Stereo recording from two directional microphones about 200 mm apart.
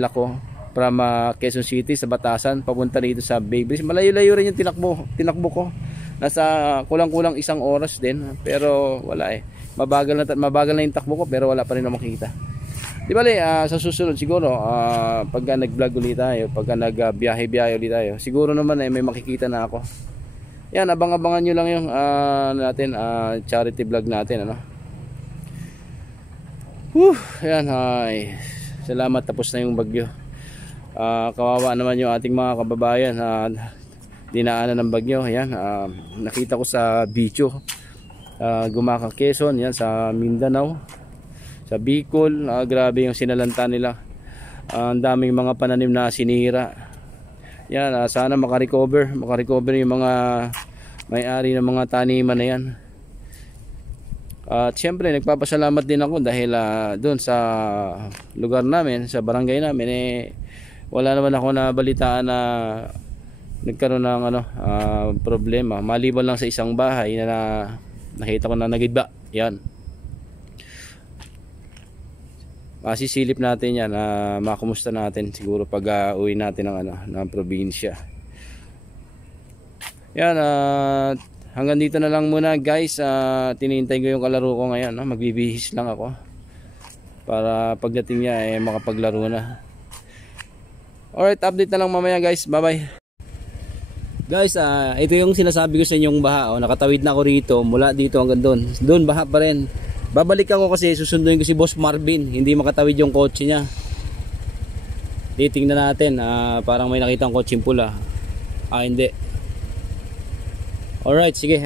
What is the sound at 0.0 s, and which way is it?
Speech, 5° left (ahead or behind).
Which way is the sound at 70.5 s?
5° left (ahead or behind).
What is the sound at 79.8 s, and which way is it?
Speech, 5° left (ahead or behind).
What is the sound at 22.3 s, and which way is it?
Speech, 10° left (ahead or behind).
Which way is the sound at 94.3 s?
20° right (ahead or behind).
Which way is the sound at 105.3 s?
25° right (ahead or behind).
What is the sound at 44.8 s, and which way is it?
Speech, 10° left (ahead or behind).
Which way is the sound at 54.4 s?
5° left (ahead or behind).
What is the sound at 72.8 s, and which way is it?
Speech, 5° left (ahead or behind).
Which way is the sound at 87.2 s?
5° left (ahead or behind).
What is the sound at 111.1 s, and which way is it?
Speech, 30° right (ahead or behind).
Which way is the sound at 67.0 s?
5° left (ahead or behind).